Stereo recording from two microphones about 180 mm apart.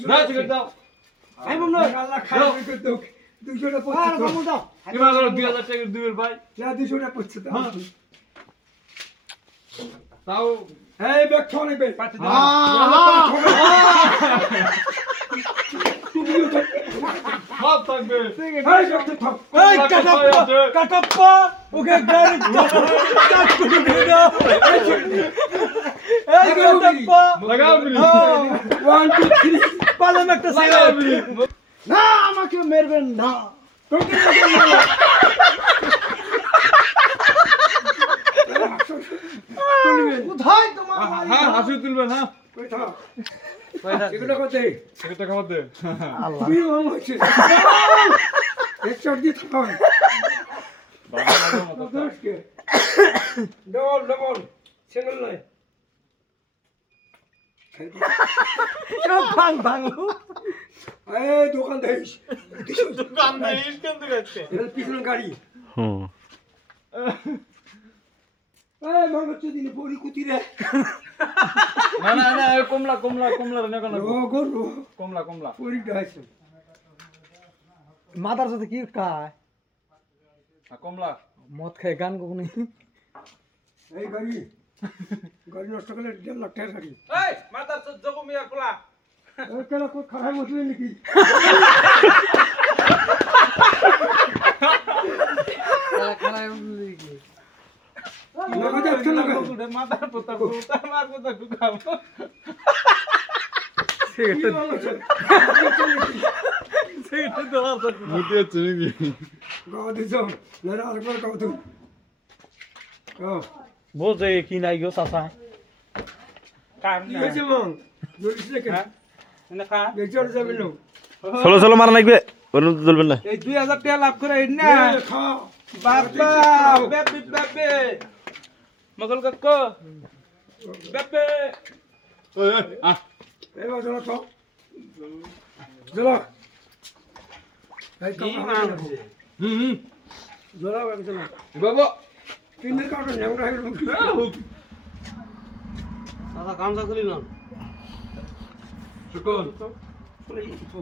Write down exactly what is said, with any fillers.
না সিগারেট দাও আমি বলবো আল্লাহ খারাপ করে দাও দুইশো টাকা আর মামু দাও এবার দুই হাজার টাকা দুইয়ের ভাই যা দুইশো টাকা পড়ছে দাও তাও এই ব্যাখ্যা নেবে পাঁচ দাও সব থাকবে এই ডক্টর থাক এই কাটাপ্পা কাটাপ্পা ওকে গাড়ি কাট করে দিয়ে দাও এই কাটাপ্পা লাগাও বিলি one two three পালাম একটা সিগারেট না আমাকে মেরবেন না তোকে কোথায় তোমার হ্যাঁ হাসি তুলবেন হ্যাঁ কোথায় এগুলো কোথায় সেটা খাবার দে আল্লাহ তুই মাম হচ্ছে এক চট দিয়ে থাক বাবা মত দশকে ডবল ডবল সিঙ্গেল নাই সব ভাঙ ভাঙ এই দোকান দেইস দোকান দেইস কেন দিচ্ছে এর পিছনে গাড়ি হুম এই মাগছ দিন পরি কুতি রে না না না কমলা কমলা কমলা না কেন ও গরু কমলা কমলা পরি গাইছে মাদার সাথে কি খায় আ কমলা মদ খায় গান কোনি এই গাড়ি গাড়ি নষ্ট করলে দেড় লাখ টাকা গাড়ি এই মাদার সাথে জব মিয়া কোলা এই কেন কো খায় মতলে নাকি খায় মতলে নাকি লাগা যাচ্ছে লাগা তোরে মাথার পোতা পোতা মার পোতা ঢুকাও সেটা সেটা তো আর মুতে আছে নাকি গাও দিছো না আর একবার গাও তুমি ও বোঝে কি নাই গো চাচা কাম না হইছে মন জোরিস রে কেন না খা বেজর যাবে নো চলো চলো মার লাগবে ওর চলবে না এই দুই হাজার টাকা লাভ করে না খা বাবা বেবি বেবি মগল কাকো বেবে ওই আ এই বাজলো তো জলো এই কাম হুম হুম জলো বাজলো বাবা কিনে কাটো নেমরা হইলো দাদা কাম যা করি না শুকর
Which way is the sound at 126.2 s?
5° left (ahead or behind).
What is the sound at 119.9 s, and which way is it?
A man's voice, 20° right (ahead or behind).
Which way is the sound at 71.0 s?
5° right (ahead or behind).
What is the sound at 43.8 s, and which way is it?
Speech, 10° left (ahead or behind).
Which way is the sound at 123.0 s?
Centre (ahead or behind).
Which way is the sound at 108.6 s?
20° right (ahead or behind).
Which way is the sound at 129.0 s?
Centre (ahead or behind).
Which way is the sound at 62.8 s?
5° left (ahead or behind).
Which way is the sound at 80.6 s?
10° right (ahead or behind).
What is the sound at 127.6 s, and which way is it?
Chop, 5° left (ahead or behind).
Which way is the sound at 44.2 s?
15° right (ahead or behind).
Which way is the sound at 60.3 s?
5° right (ahead or behind).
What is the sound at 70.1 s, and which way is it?
Speech, 15° right (ahead or behind).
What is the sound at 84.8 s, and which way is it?
Speech, 10° right (ahead or behind).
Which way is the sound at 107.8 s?
5° right (ahead or behind).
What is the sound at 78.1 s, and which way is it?
Speech, 15° right (ahead or behind).